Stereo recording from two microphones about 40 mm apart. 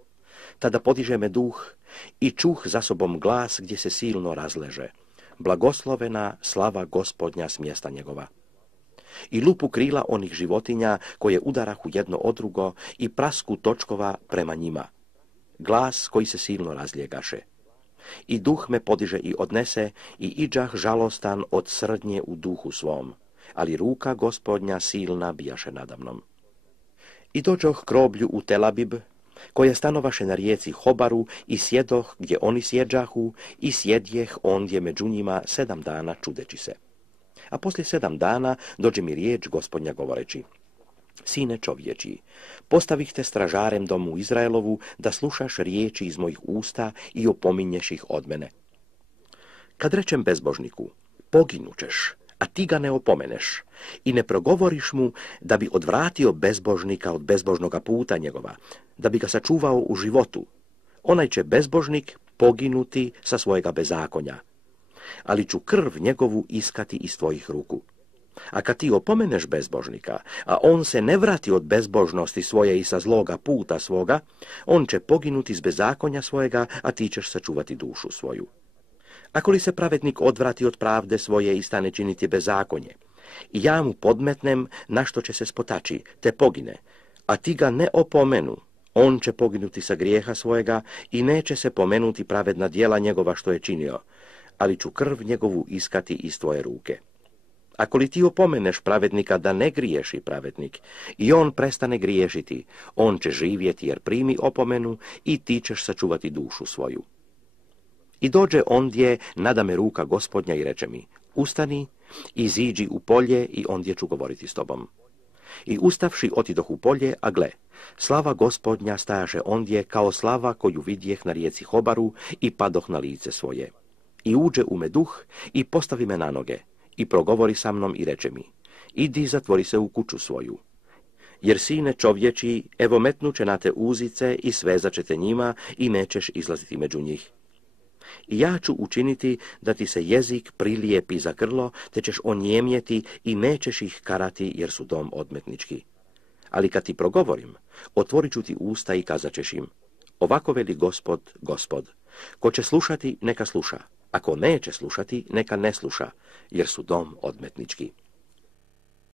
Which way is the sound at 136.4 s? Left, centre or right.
Right.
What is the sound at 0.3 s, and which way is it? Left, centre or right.
Speech, right.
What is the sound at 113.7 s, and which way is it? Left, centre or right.
Speech, right.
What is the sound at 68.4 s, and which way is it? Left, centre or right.
Speech, right.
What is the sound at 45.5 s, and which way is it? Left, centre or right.
Speech, right.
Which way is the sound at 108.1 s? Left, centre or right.
Right.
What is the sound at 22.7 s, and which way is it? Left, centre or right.
Speech, right.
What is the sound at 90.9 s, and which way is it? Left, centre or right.
Speech, right.